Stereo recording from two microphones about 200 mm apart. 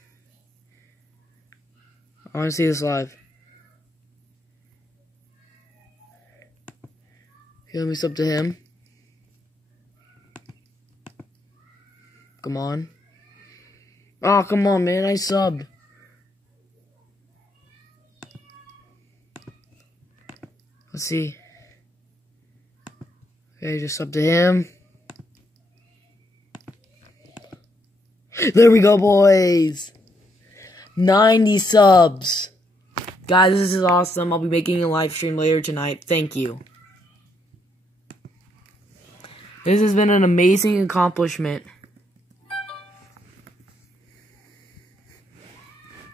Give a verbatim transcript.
I want to see this live. Okay, let me sub to him. Come on. Oh, come on, man. I subbed. Let's see. Okay, just sub to him. There we go, boys. ninety subs. Guys, this is awesome. I'll be making a live stream later tonight. Thank you. This has been an amazing accomplishment.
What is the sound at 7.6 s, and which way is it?
Speech, 20° left (ahead or behind).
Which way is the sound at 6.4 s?
15° left (ahead or behind).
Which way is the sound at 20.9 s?
15° left (ahead or behind).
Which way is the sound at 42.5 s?
30° left (ahead or behind).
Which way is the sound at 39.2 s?
25° left (ahead or behind).